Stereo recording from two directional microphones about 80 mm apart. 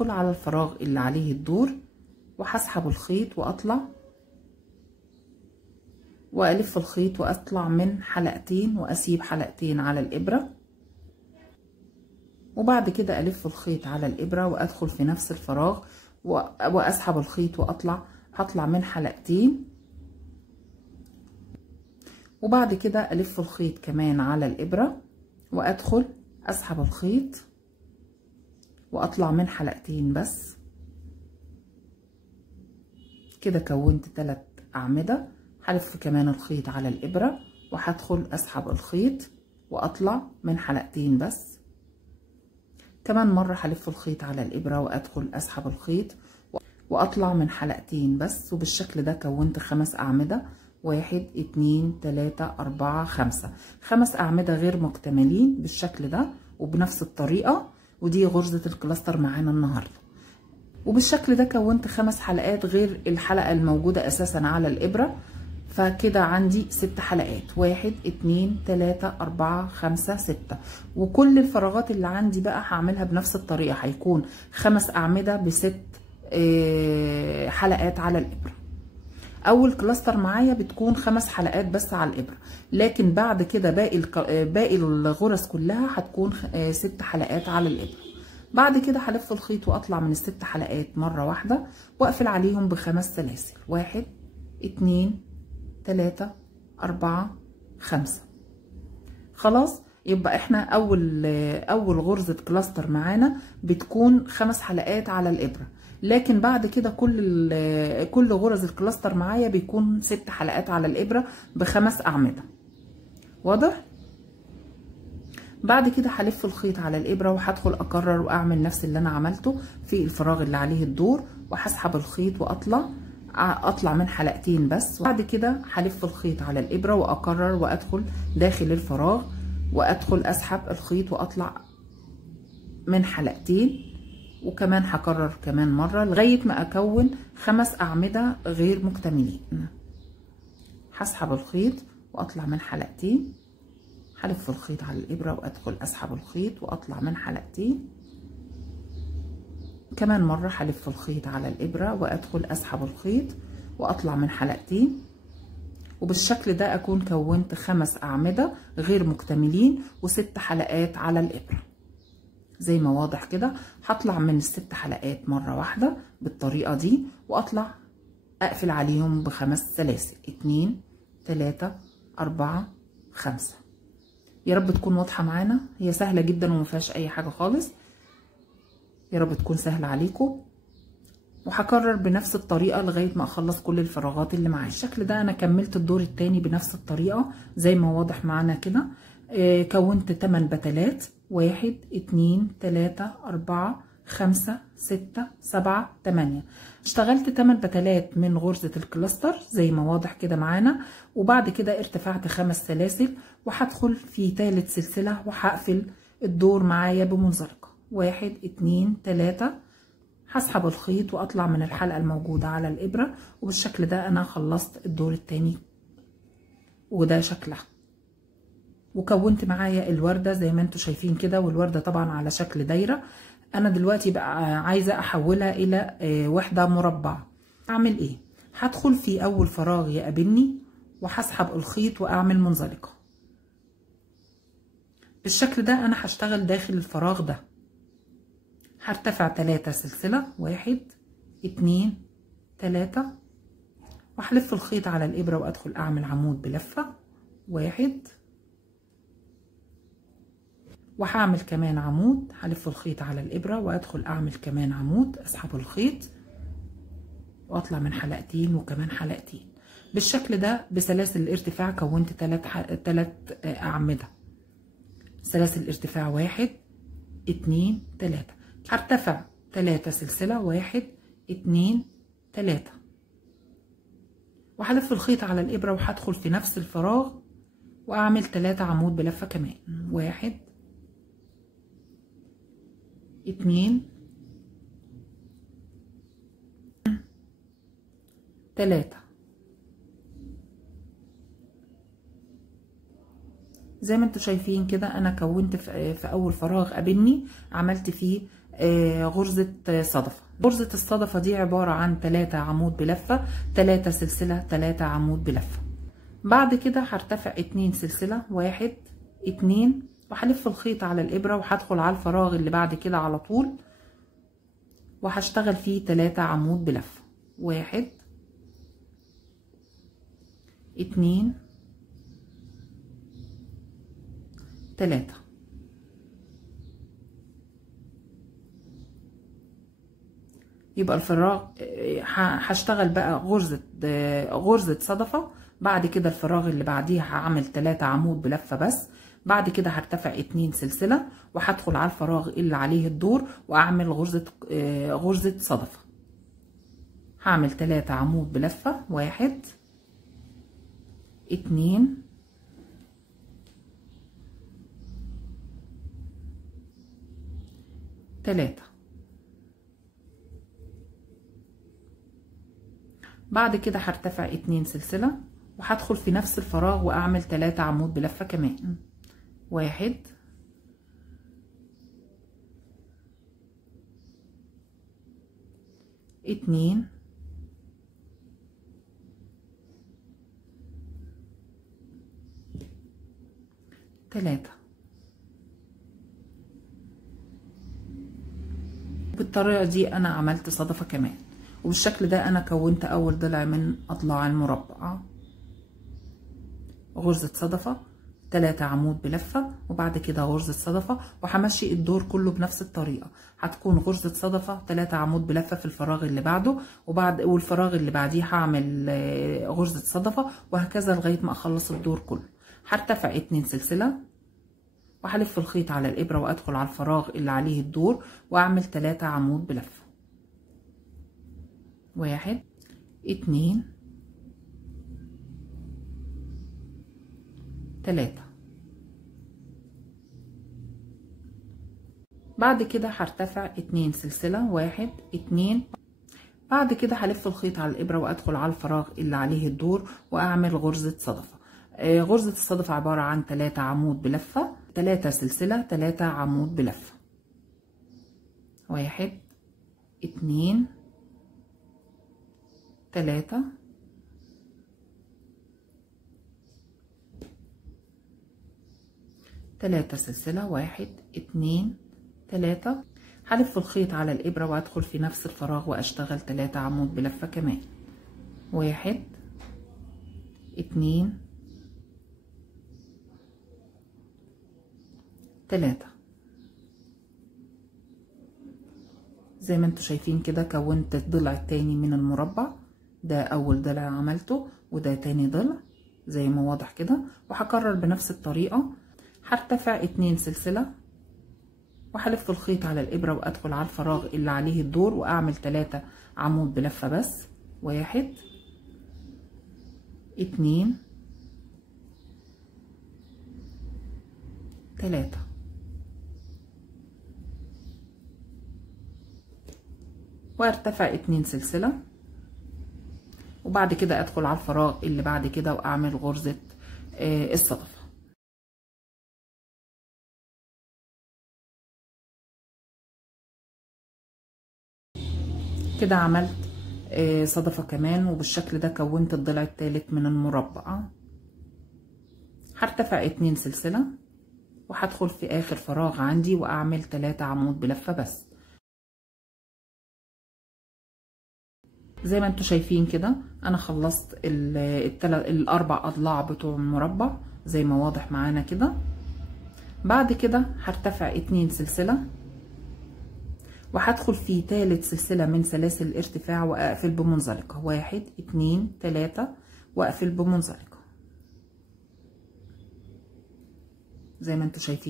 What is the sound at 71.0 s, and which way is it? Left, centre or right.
A woman's voice, left.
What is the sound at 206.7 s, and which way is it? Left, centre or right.
Speech, left.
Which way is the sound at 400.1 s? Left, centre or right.
Left.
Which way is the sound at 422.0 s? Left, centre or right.
Centre.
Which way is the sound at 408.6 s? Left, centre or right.
Left.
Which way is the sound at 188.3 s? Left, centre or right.
Left.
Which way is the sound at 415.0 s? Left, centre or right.
Left.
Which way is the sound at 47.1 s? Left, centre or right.
Left.